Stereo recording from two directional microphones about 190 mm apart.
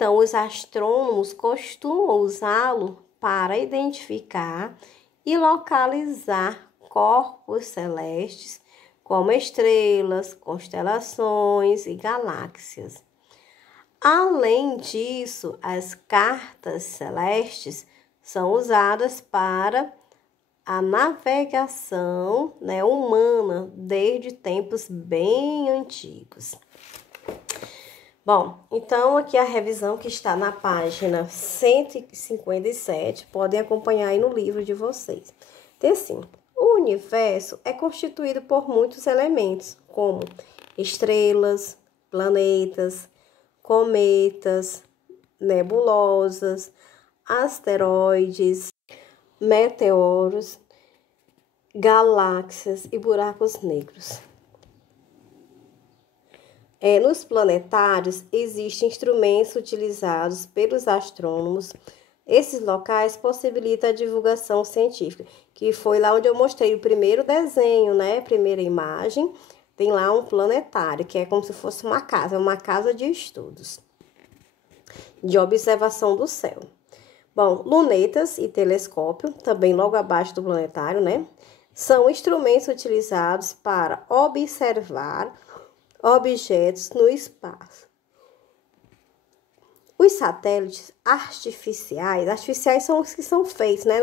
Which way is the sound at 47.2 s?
15° left (ahead or behind).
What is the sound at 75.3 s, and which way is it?
A woman's voice, 20° left (ahead or behind).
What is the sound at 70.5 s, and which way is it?
A woman's voice, 25° left (ahead or behind).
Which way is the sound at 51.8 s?
20° left (ahead or behind).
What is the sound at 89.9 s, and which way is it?
A woman's voice, 20° left (ahead or behind).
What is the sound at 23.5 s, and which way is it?
A woman's voice, 5° left (ahead or behind).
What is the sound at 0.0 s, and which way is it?
Speech, 5° left (ahead or behind).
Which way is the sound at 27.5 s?
5° left (ahead or behind).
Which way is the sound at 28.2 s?
5° left (ahead or behind).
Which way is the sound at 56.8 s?
20° left (ahead or behind).